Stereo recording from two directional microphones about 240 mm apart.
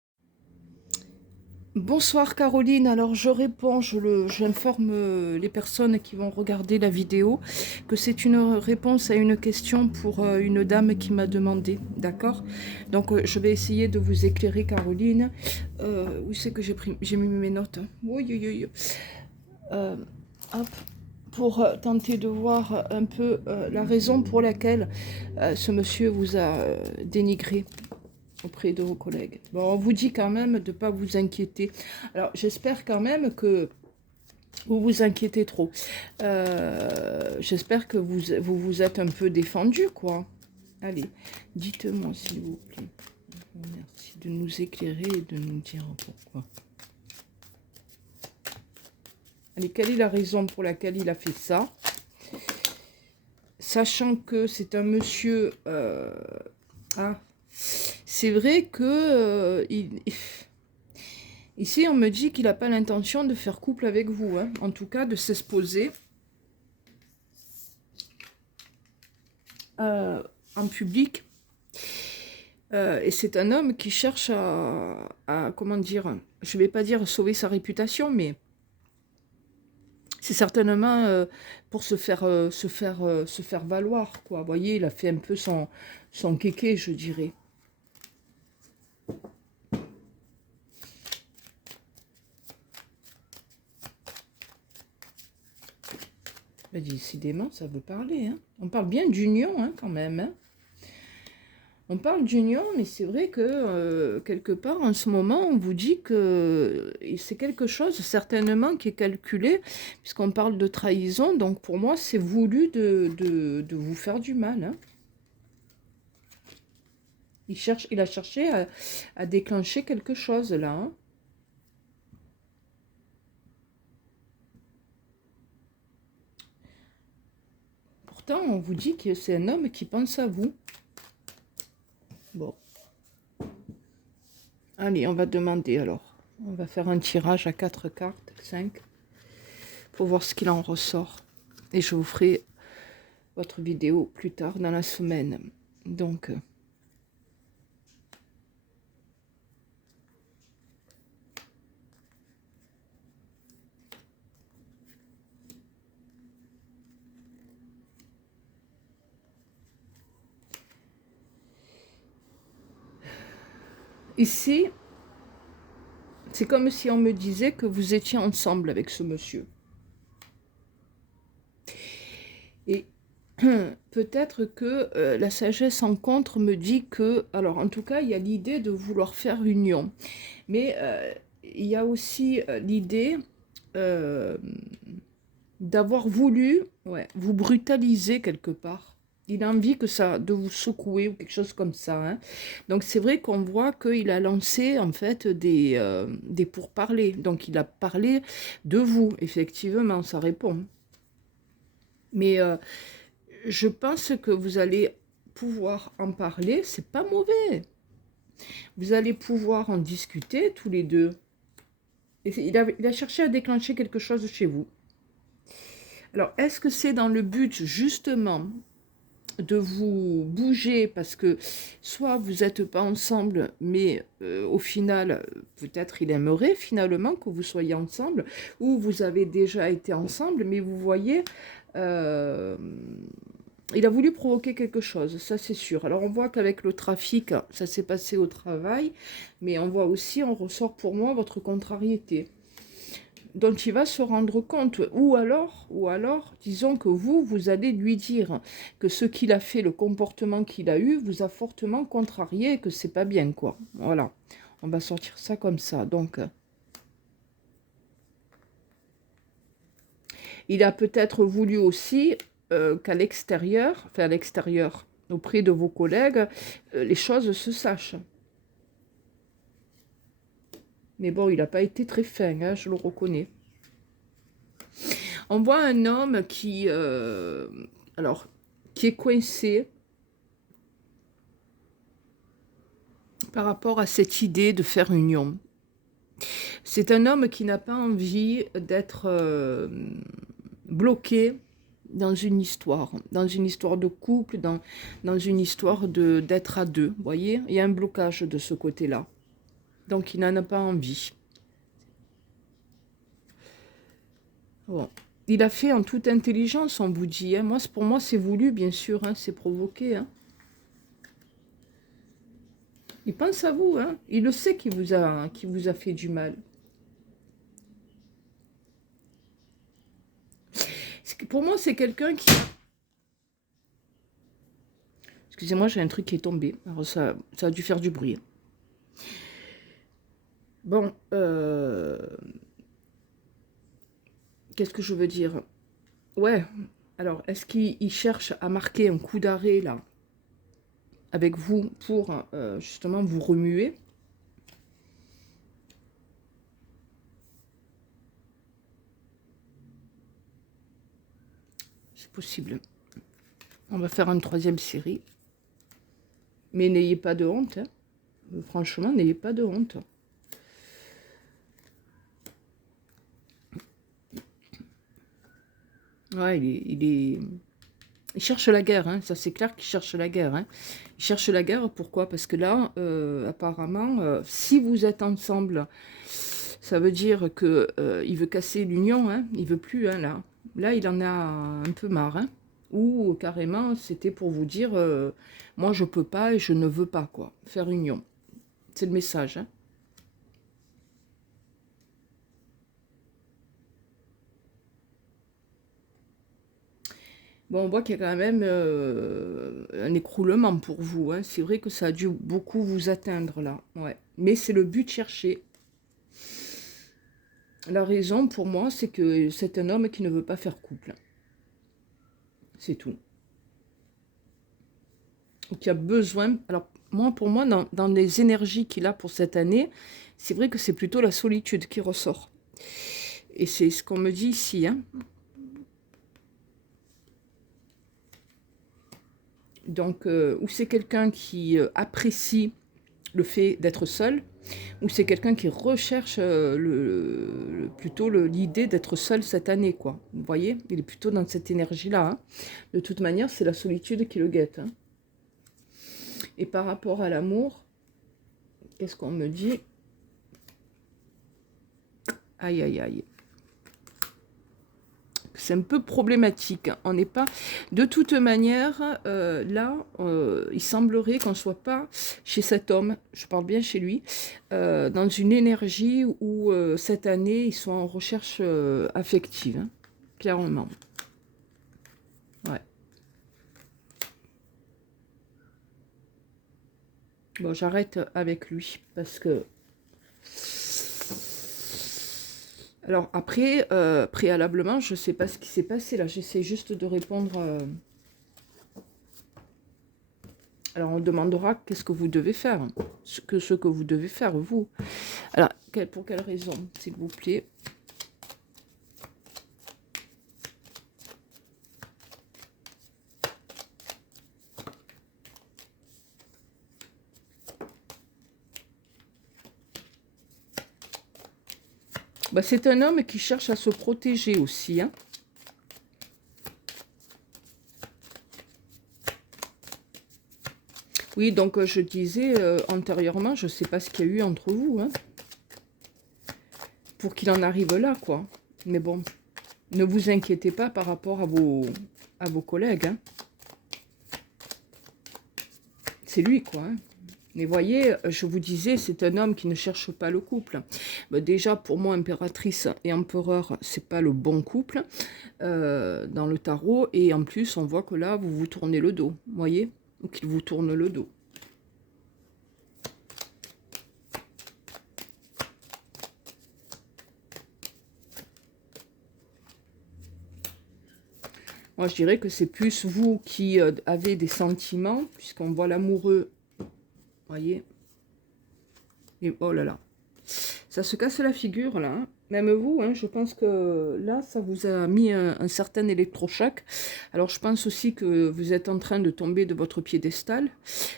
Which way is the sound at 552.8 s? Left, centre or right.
Centre.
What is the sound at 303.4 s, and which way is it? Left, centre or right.
Gasp, right.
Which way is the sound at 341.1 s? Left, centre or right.
Right.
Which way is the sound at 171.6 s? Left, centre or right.
Right.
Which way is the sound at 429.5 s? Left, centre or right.
Right.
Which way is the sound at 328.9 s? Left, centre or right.
Right.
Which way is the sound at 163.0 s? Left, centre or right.
Right.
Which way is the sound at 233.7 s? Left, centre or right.
Right.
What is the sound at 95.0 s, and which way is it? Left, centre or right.
Shuffling cards, centre.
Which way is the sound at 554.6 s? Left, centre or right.
Centre.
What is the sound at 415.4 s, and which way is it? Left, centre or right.
Speech, right.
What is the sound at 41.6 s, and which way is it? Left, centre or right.
Speech, right.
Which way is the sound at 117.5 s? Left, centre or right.
Right.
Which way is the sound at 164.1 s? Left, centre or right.
Right.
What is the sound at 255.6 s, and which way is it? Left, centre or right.
Speech, right.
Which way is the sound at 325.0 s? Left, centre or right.
Right.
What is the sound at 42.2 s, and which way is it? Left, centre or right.
Speech, centre.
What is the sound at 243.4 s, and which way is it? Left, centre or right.
Speech, right.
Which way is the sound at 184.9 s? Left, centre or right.
Right.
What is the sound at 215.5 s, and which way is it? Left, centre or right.
Speech, right.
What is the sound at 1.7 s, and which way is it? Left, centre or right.
Speech, right.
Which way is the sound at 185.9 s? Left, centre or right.
Right.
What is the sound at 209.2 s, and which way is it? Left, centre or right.
Speech, right.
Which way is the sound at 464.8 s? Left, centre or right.
Right.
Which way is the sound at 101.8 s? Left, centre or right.
Right.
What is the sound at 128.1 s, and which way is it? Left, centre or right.
Speech, right.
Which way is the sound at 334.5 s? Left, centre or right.
Right.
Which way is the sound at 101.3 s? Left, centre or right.
Right.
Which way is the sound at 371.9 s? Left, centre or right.
Right.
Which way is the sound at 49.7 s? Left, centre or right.
Right.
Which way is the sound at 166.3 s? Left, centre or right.
Right.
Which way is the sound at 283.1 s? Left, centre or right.
Right.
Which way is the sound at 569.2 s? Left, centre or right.
Right.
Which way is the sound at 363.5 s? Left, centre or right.
Right.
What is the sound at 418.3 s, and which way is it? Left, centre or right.
Speech, right.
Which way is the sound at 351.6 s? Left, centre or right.
Right.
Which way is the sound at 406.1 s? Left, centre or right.
Right.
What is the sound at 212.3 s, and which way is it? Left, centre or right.
Speech, right.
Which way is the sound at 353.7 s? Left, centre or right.
Right.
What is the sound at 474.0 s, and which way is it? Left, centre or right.
Finger snapping, centre.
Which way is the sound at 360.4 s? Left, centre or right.
Right.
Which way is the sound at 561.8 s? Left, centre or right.
Right.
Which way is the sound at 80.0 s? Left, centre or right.
Right.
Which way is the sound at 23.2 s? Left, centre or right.
Right.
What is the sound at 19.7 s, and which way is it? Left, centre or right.
Speech, right.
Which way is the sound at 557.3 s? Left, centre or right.
Centre.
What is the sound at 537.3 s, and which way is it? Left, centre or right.
Speech, right.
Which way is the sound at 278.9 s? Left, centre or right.
Right.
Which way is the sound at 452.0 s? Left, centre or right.
Right.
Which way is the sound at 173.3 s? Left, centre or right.
Right.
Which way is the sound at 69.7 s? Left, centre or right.
Right.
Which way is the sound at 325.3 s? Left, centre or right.
Right.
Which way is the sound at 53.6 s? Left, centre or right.
Right.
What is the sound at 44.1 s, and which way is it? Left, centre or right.
Speech, right.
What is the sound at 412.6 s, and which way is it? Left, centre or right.
Speech, right.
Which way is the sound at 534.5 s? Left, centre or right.
Centre.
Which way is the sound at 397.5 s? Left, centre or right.
Right.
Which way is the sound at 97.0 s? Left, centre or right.
Right.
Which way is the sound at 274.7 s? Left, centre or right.
Right.